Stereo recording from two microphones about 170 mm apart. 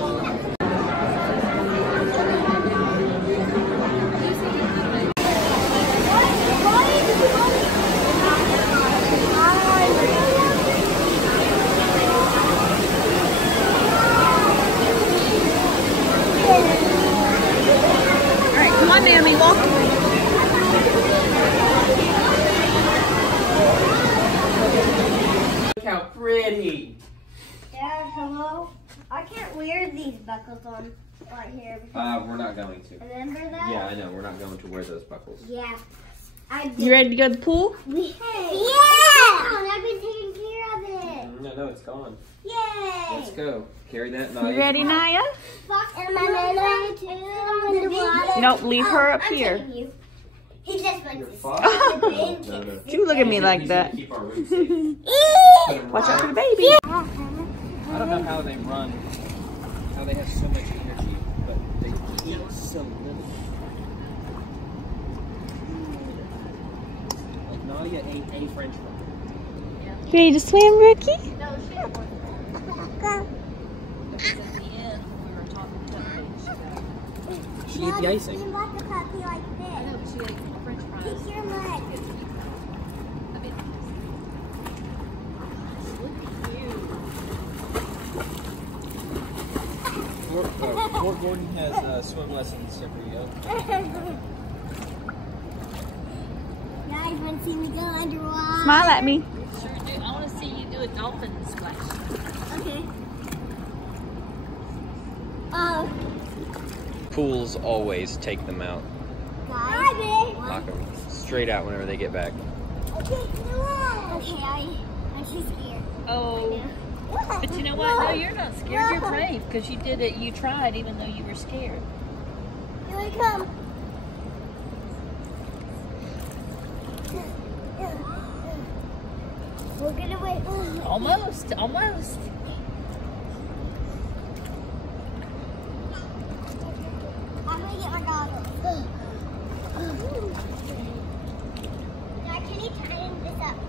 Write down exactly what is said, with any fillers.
Naomi, walk. Look how pretty. Dad, hello. I can't wear these buckles on right here. Uh, we're not going to. Remember that? Yeah, I know. We're not going to wear those buckles. Yeah. I did. You ready to go to the pool? We, hey. Yeah. I've been taking care of it. No, no, it's gone. Yay. Let's go. Carry that, Naya. You ready, Naya? Am I ready to? Nope, leave her up here. He just went to sleep. No, no. You look at me like that. Watch out for the baby. I don't know how they run, how they have so much energy, but they eat so little. Like Nadia ate a French fry. Ready to swim, Rookie? No, she didn't want to. Go. Because at the end, we were talking to her. She ate the icing. You want the puppy like this. I know, but she ate French fries. Kick your leg. I mean, look at you. Fort, uh, Fort Gordon has uh, swim lessons every year. Guys, want to see me go underwater? Smile at me. Sure do. I want to see you do a dolphin splash. Okay. Oh. Pools always take them out. Guys, knock them straight out whenever they get back. Okay, okay, I, I'm too scared. Oh. But you know what? No, you're not scared. You're brave because you did it. You tried even though you were scared. Here I come. We're gonna wait. Almost, almost. I'm gonna get my goggles. Dad, can you tighten this up?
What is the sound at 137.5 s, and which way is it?
Vehicle, 30° right (ahead or behind).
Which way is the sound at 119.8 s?
55° left (ahead or behind).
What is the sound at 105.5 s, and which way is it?
Speech, centre (ahead or behind).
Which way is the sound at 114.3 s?
25° right (ahead or behind).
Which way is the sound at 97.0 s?
25° left (ahead or behind).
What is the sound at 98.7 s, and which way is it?
Speech, 10° left (ahead or behind).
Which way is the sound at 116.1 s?
60° left (ahead or behind).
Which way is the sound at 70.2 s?
55° left (ahead or behind).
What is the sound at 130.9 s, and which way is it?
Speech, 50° left (ahead or behind).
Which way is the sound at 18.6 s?
20° left (ahead or behind).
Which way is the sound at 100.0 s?
35° right (ahead or behind).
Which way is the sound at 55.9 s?
15° left (ahead or behind).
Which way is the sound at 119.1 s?
60° left (ahead or behind).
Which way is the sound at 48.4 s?
10° left (ahead or behind).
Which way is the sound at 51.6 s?
10° left (ahead or behind).